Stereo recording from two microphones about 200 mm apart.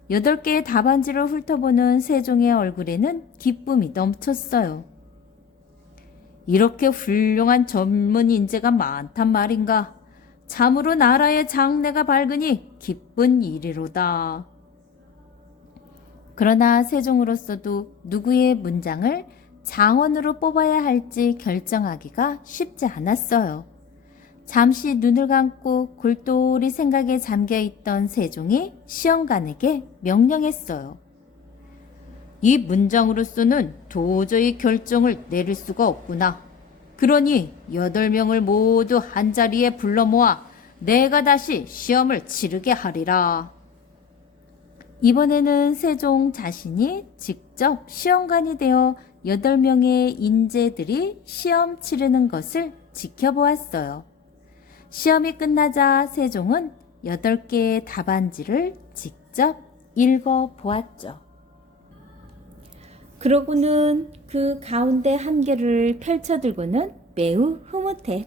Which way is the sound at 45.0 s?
45° left (ahead or behind).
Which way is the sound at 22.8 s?
40° left (ahead or behind).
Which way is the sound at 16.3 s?
45° left (ahead or behind).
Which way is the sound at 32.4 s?
40° left (ahead or behind).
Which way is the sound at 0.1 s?
45° left (ahead or behind).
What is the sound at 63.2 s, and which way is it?
Speech, 30° right (ahead or behind).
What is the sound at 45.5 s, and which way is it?
A woman's voice, 45° left (ahead or behind).